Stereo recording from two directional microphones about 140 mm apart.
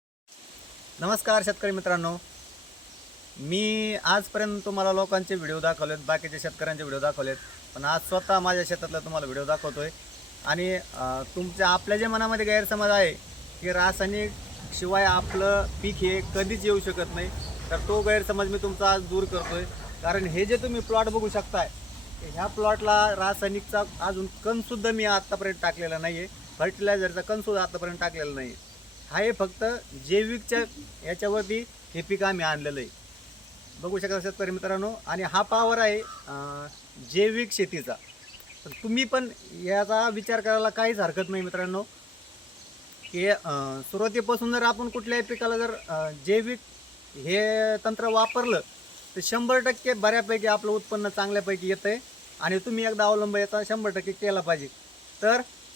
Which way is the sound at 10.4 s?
10° right (ahead or behind).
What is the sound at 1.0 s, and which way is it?
Speech, 15° right (ahead or behind).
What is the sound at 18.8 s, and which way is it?
Speech, 10° right (ahead or behind).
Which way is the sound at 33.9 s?
5° right (ahead or behind).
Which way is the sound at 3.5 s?
10° right (ahead or behind).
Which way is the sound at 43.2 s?
5° right (ahead or behind).